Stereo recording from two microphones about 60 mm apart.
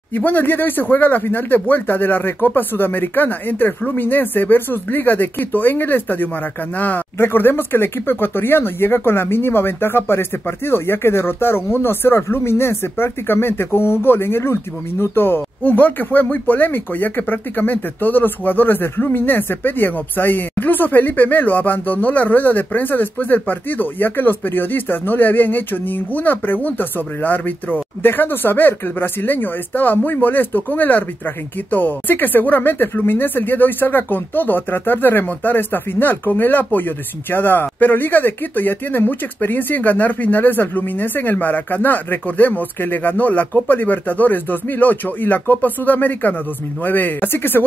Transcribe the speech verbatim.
Y bueno, el día de hoy se juega la final de vuelta de la Recopa Sudamericana entre el Fluminense versus Liga de Quito en el Estadio Maracaná. Recordemos que el equipo ecuatoriano llega con la mínima ventaja para este partido, ya que derrotaron uno a cero al Fluminense prácticamente con un gol en el último minuto. Un gol que fue muy polémico, ya que prácticamente todos los jugadores del Fluminense pedían offside. Incluso Felipe Melo abandonó la rueda de prensa después del partido, ya que los periodistas no le habían hecho ninguna pregunta sobre el árbitro, dejando saber que el brasileño estaba muy molesto con el arbitraje en Quito. Así que seguramente el Fluminense el día de hoy salga con todo a tratar de remontar esta final con el apoyo de su hinchada. Pero Liga de Quito ya tiene mucha experiencia en ganar finales al Fluminense en el Maracaná. Recordemos que le ganó la Copa Libertadores dos mil ocho y la Copa Sudamericana dos mil nueve. Así que seguramente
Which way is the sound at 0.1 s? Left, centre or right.
Left.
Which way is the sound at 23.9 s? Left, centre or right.
Left.